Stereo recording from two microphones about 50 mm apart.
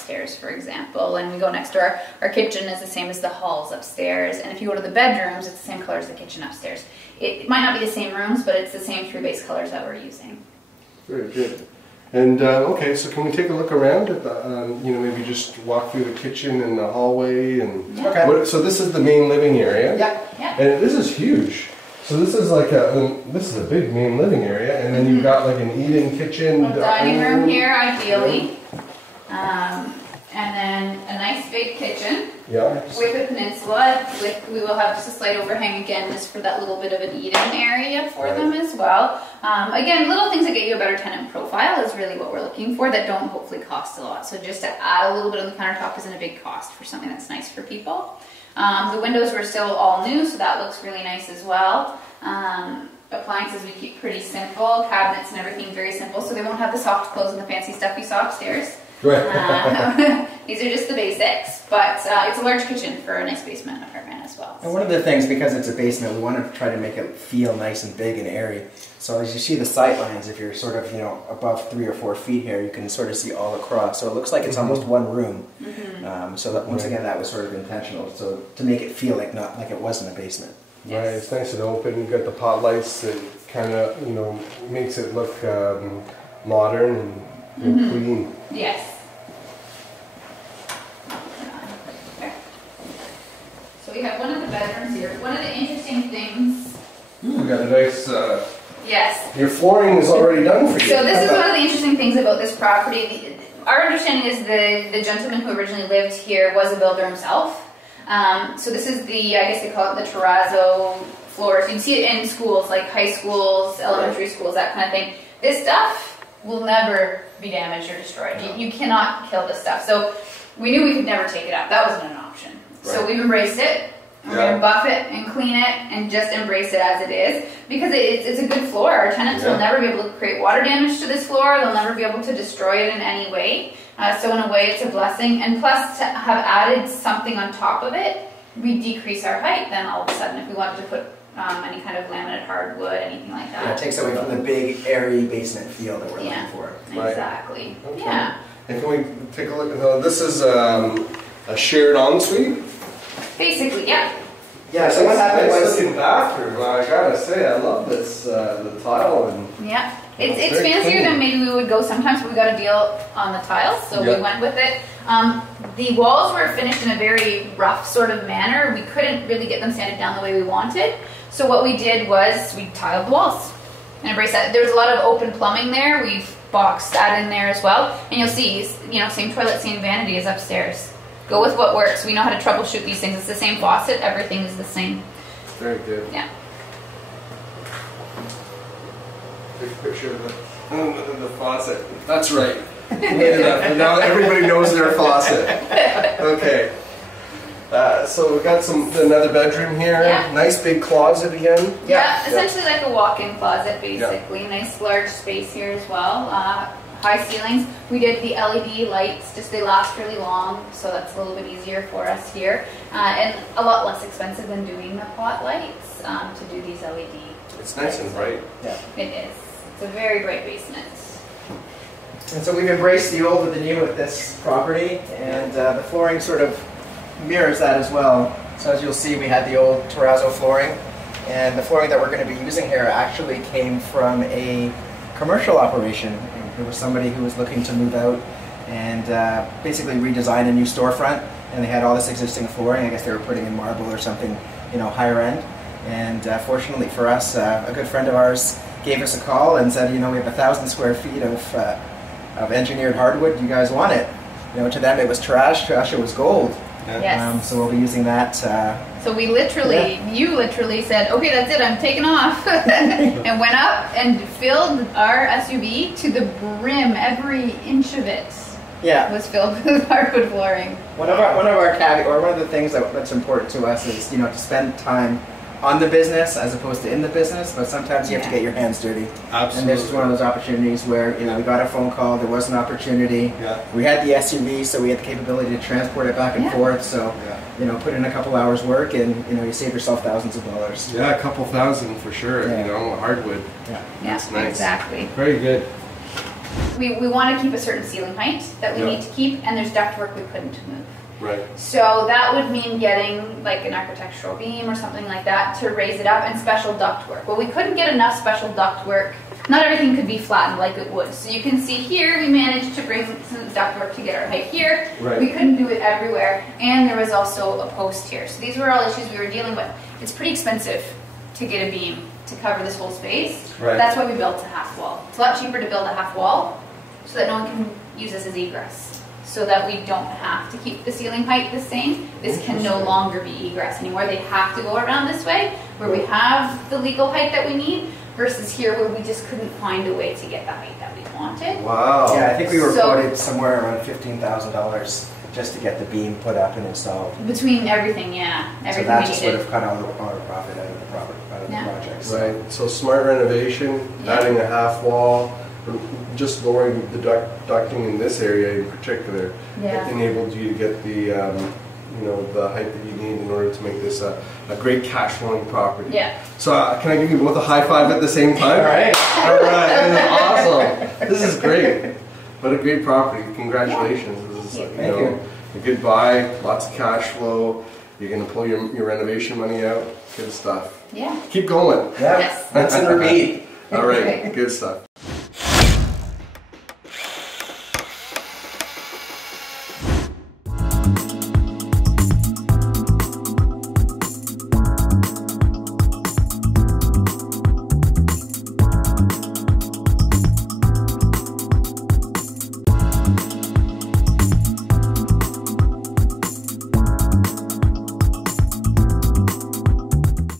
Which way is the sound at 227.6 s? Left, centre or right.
Centre.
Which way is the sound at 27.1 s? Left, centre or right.
Centre.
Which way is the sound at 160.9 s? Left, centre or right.
Left.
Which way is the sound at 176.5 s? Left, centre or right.
Centre.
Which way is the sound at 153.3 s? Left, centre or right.
Left.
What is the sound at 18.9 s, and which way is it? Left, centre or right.
Speech, centre.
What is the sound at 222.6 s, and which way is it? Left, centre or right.
A man's voice, centre.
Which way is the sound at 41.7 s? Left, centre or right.
Centre.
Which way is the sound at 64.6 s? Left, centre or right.
Centre.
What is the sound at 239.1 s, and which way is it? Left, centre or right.
Speech, centre.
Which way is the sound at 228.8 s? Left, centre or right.
Centre.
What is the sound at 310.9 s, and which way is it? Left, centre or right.
A woman's voice, left.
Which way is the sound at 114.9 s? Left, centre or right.
Right.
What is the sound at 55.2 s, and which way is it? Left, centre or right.
A woman's voice, centre.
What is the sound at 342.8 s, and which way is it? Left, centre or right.
Speech, left.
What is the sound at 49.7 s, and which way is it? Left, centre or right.
A woman's voice, left.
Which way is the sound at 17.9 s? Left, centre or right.
Centre.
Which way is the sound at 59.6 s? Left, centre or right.
Centre.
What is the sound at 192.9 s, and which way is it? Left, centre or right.
Speech, centre.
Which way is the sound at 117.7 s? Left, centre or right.
Centre.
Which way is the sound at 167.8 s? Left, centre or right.
Left.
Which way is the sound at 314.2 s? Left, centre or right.
Left.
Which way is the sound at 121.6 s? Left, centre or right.
Left.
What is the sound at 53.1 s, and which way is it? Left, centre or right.
A woman's voice, left.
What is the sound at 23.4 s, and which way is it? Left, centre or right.
A man's voice, left.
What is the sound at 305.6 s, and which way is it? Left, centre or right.
A woman's voice, centre.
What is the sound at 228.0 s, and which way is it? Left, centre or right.
Speech, centre.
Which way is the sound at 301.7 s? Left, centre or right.
Left.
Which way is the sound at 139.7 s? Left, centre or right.
Left.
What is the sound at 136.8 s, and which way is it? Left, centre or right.
Music, left.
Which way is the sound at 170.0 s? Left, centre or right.
Centre.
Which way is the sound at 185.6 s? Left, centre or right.
Right.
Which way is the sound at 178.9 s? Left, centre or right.
Right.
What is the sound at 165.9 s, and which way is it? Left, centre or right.
A woman's voice, left.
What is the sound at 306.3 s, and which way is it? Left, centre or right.
A woman's voice, left.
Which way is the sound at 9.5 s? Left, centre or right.
Centre.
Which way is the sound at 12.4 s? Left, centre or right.
Left.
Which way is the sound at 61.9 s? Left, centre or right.
Left.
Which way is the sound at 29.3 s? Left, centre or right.
Centre.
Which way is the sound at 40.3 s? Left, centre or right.
Centre.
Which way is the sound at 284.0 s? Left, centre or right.
Centre.